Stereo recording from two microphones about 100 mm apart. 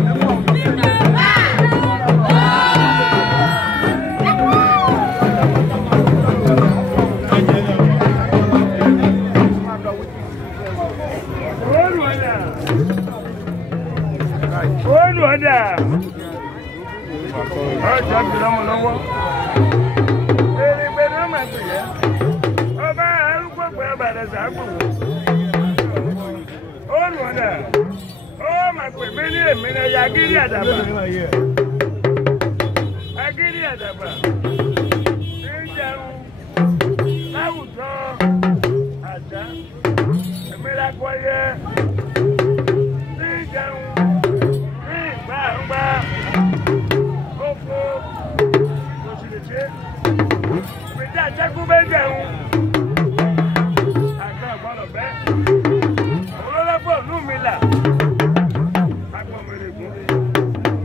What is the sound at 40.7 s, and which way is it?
Speech, 50° right (ahead or behind).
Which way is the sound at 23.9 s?
20° right (ahead or behind).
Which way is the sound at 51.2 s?
60° right (ahead or behind).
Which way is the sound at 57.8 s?
5° right (ahead or behind).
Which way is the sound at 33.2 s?
40° right (ahead or behind).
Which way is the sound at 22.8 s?
50° right (ahead or behind).